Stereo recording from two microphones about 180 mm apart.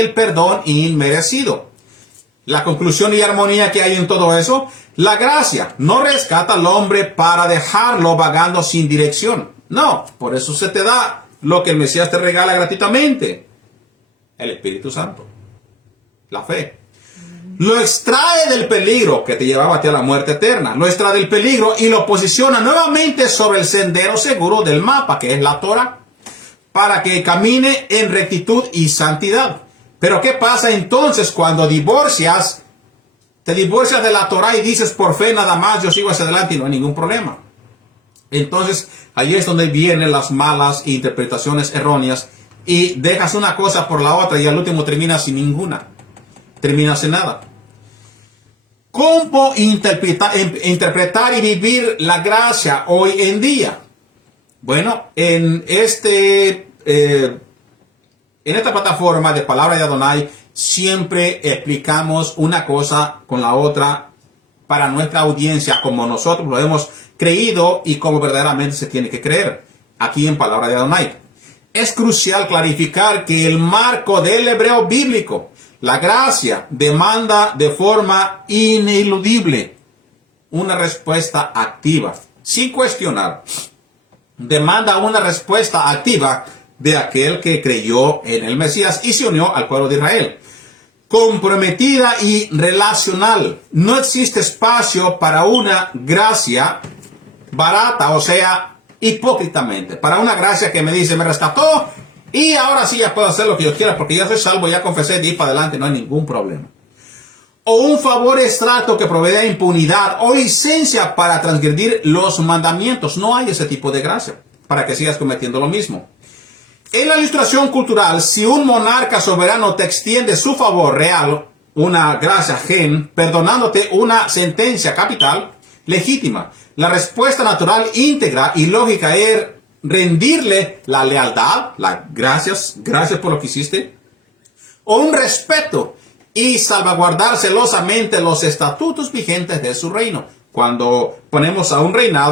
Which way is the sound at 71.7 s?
20° left (ahead or behind).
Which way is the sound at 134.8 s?
20° left (ahead or behind).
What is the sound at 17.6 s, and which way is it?
Speech, 20° left (ahead or behind).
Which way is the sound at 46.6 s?
20° left (ahead or behind).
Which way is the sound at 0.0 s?
20° left (ahead or behind).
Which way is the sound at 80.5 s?
20° left (ahead or behind).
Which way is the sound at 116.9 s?
20° left (ahead or behind).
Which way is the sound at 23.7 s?
20° left (ahead or behind).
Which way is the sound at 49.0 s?
15° left (ahead or behind).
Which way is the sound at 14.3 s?
20° left (ahead or behind).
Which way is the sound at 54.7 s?
20° left (ahead or behind).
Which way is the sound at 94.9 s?
20° left (ahead or behind).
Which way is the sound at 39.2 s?
20° left (ahead or behind).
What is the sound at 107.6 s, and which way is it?
Speech, 20° left (ahead or behind).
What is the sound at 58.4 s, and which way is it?
Speech, 20° left (ahead or behind).